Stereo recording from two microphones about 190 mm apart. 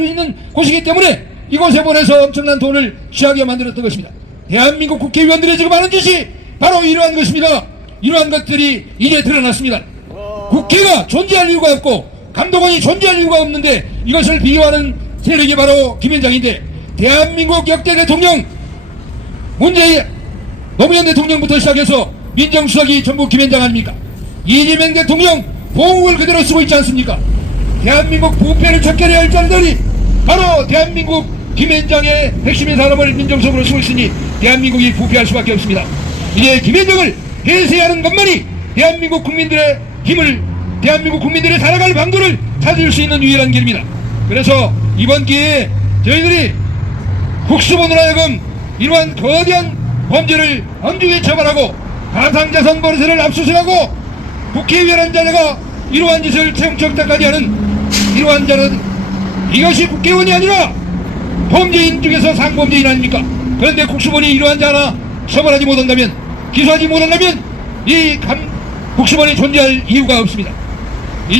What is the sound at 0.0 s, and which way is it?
A man's voice, 35° right (ahead or behind).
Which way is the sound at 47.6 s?
40° right (ahead or behind).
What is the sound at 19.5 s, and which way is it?
A man's voice, 35° right (ahead or behind).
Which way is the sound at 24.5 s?
35° right (ahead or behind).